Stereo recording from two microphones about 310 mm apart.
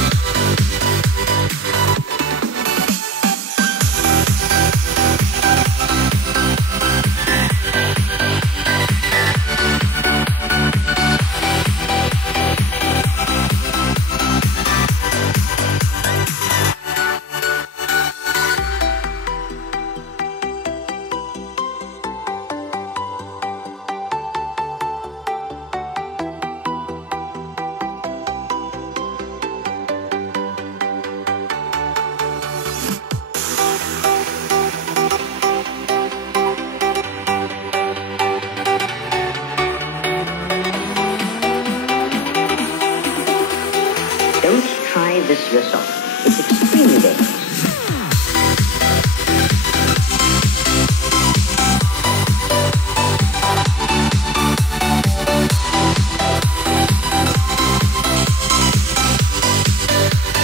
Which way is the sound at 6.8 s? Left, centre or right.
Centre.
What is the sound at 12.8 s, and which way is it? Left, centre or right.
Music, left.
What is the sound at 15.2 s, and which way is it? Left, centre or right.
Music, left.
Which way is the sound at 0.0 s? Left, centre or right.
Right.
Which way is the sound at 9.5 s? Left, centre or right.
Centre.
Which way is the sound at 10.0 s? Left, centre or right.
Centre.